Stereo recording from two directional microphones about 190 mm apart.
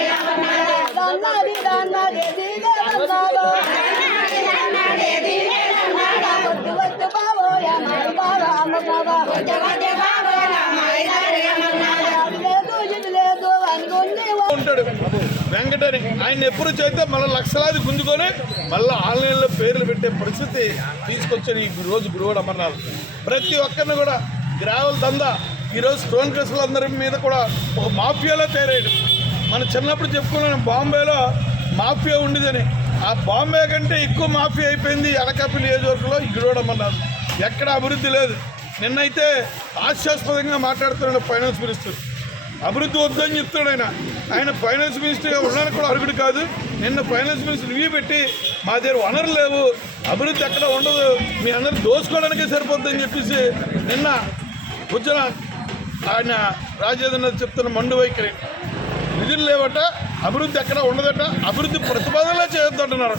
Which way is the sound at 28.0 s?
30° left (ahead or behind).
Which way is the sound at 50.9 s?
25° left (ahead or behind).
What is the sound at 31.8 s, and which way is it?
A man's voice, 20° left (ahead or behind).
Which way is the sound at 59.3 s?
25° left (ahead or behind).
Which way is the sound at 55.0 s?
25° left (ahead or behind).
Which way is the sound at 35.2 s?
20° left (ahead or behind).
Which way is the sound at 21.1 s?
25° left (ahead or behind).